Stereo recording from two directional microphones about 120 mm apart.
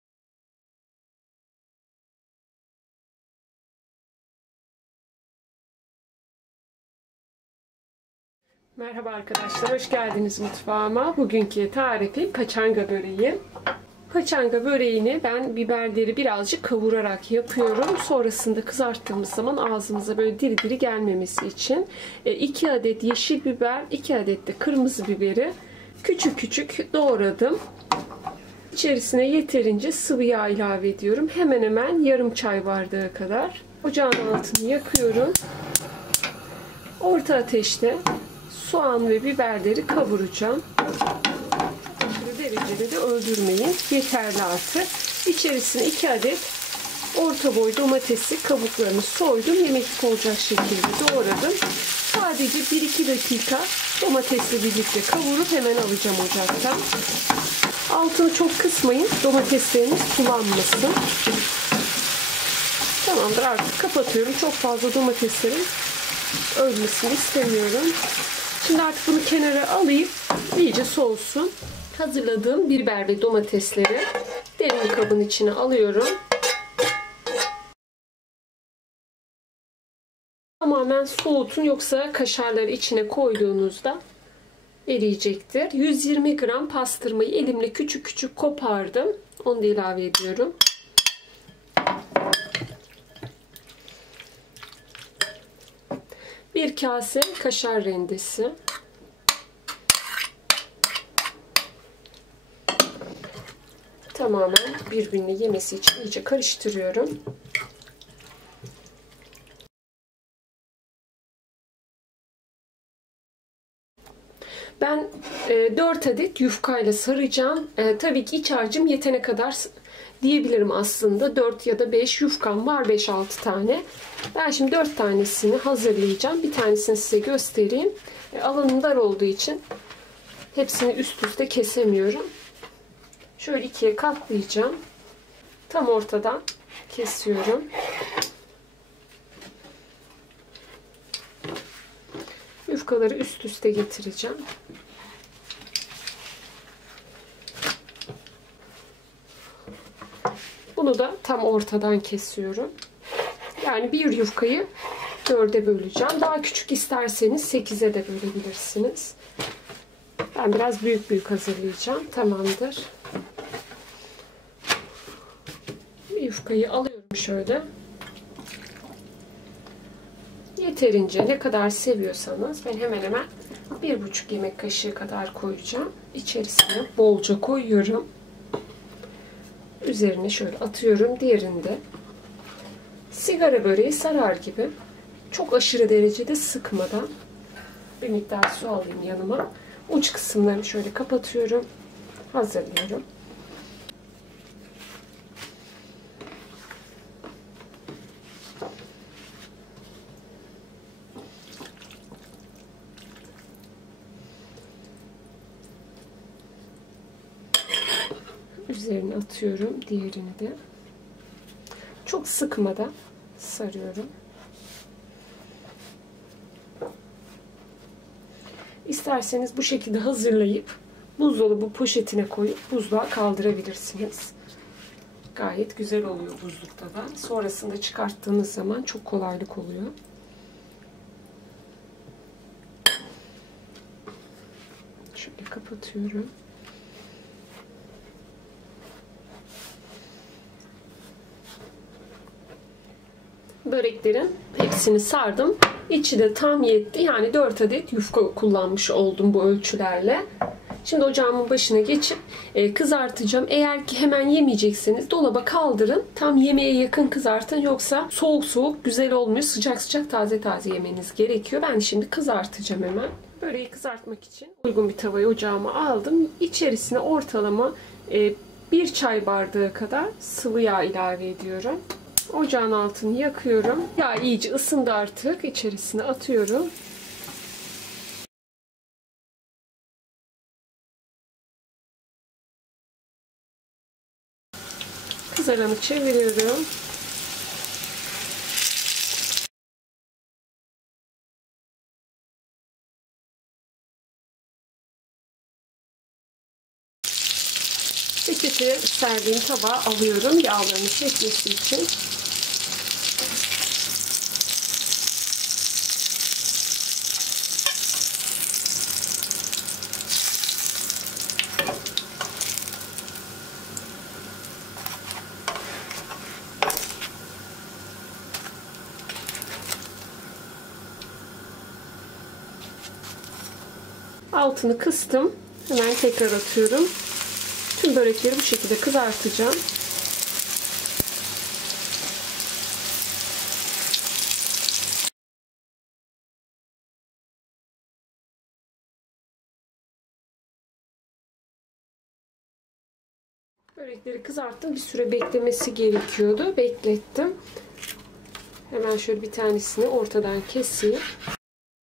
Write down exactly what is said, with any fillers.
Merhaba arkadaşlar, hoş geldiniz mutfağıma. Bugünkü tarifi paçanga böreği. Paçanga böreğini ben biberleri birazcık kavurarak yapıyorum. Sonrasında kızarttığımız zaman ağzımıza böyle diri diri gelmemesi için iki adet yeşil biber, iki adet de kırmızı biberi küçük küçük doğradım. İçerisine yeterince sıvı yağ ilave ediyorum. Hemen hemen yarım çay bardağı kadar. Ocağın altını yakıyorum. Orta ateşte soğan ve biberleri kavuracağım. Bu derecede de öldürmeyin. Yeterli artık. İçerisine iki adet orta boy domatesi kabuklarını soydum. Yemeklik olacak şekilde doğradım. Sadece bir iki dakika domatesle birlikte kavurup hemen alacağım ocaktan. Altını çok kısmayın. Domatesleriniz sulanmasın. Tamamdır, artık kapatıyorum. Çok fazla domateslerin ölmesini istemiyorum. Şimdi artık bunu kenara alayım. İyice soğusun. Hazırladığım biber ve domatesleri derin kabın içine alıyorum. Tamamen soğutun, yoksa kaşarları içine koyduğunuzda eriyecektir. yüz yirmi gram pastırmayı elimle küçük küçük kopardım. Onu da ilave ediyorum. Bir kase kaşar rendesi. Tamamen birbirine yemesi için iyice karıştırıyorum. Ben e, dört adet yufkayla saracağım. E, tabii ki iç harcım yetene kadar diyebilirim aslında. dört ya da beş yufkam var, beş altı tane. Ben şimdi dört tanesini hazırlayacağım. Bir tanesini size göstereyim. E, alanım dar olduğu için hepsini üst üste kesemiyorum. Şöyle ikiye katlayacağım. Tam ortadan kesiyorum. Yufkaları üst üste getireceğim. Bunu da tam ortadan kesiyorum. Yani bir yufkayı dörde böleceğim. Daha küçük isterseniz sekize de bölebilirsiniz. Ben biraz büyük büyük hazırlayacağım. Tamamdır. Bir yufkayı alıyorum şöyle. Yeterince, ne kadar seviyorsanız, ben hemen hemen bir buçuk yemek kaşığı kadar koyacağım. İçerisine bolca koyuyorum. Üzerine şöyle atıyorum. Diğerinde sigara böreği sarar gibi çok aşırı derecede sıkmadan bir miktar su alayım yanıma. Uç kısımlarını şöyle kapatıyorum. Hazırlıyorum. Üzerine atıyorum diğerini de. Çok sıkmadan sarıyorum. İsterseniz bu şekilde hazırlayıp buzdolabı poşetine koyup buzluğa kaldırabilirsiniz. Gayet güzel oluyor buzlukta da. Sonrasında çıkarttığınız zaman çok kolaylık oluyor. Şöyle kapatıyorum. Böreklerin hepsini sardım. İçi de tam yetti. Yani dört adet yufka kullanmış oldum bu ölçülerle. Şimdi ocağımın başına geçip kızartacağım. Eğer ki hemen yemeyecekseniz dolaba kaldırın. Tam yemeğe yakın kızartın. Yoksa soğuk soğuk güzel olmuyor. Sıcak sıcak taze taze yemeniz gerekiyor. Ben şimdi kızartacağım hemen. Böreği kızartmak için uygun bir tavayı ocağıma aldım. İçerisine ortalama bir çay bardağı kadar sıvı yağ ilave ediyorum. Ocağın altını yakıyorum. Yağ iyice ısındı artık. İçerisine atıyorum. Kızaranı çeviriyorum. Peçete serdiğim tabağa alıyorum. Yağlarını çekmesi için. Altını kıstım. Hemen tekrar atıyorum. Tüm börekleri bu şekilde kızartacağım. Börekleri kızarttım. Bir süre beklemesi gerekiyordu. Beklettim. Hemen şöyle bir tanesini ortadan keseyim.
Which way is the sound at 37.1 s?
35° right (ahead or behind).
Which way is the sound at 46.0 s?
45° right (ahead or behind).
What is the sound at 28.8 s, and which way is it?
A woman's voice, 40° right (ahead or behind).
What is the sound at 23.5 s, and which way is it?
A woman's voice, 45° right (ahead or behind).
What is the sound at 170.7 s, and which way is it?
A woman's voice, 35° left (ahead or behind).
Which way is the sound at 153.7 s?
30° left (ahead or behind).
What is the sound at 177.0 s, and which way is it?
A woman's voice, 45° left (ahead or behind).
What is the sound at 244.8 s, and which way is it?
A woman's voice, 40° left (ahead or behind).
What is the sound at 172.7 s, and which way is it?
Speech, 20° left (ahead or behind).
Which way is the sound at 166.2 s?
40° left (ahead or behind).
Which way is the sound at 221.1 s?
25° left (ahead or behind).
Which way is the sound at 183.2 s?
30° left (ahead or behind).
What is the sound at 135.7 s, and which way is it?
Speech, 30° left (ahead or behind).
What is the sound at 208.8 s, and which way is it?
Speech, 40° left (ahead or behind).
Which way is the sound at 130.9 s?
30° left (ahead or behind).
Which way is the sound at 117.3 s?
35° left (ahead or behind).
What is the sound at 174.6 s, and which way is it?
A woman's voice, 25° left (ahead or behind).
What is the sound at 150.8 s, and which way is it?
Speech, 30° left (ahead or behind).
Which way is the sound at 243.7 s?
30° left (ahead or behind).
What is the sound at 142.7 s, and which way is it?
Speech, 30° left (ahead or behind).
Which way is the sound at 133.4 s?
25° left (ahead or behind).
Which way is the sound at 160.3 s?
25° left (ahead or behind).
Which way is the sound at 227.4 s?
25° left (ahead or behind).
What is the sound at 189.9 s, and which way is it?
Speech, 25° left (ahead or behind).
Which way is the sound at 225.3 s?
30° left (ahead or behind).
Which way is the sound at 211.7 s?
25° left (ahead or behind).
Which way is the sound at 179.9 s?
35° left (ahead or behind).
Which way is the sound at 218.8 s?
20° left (ahead or behind).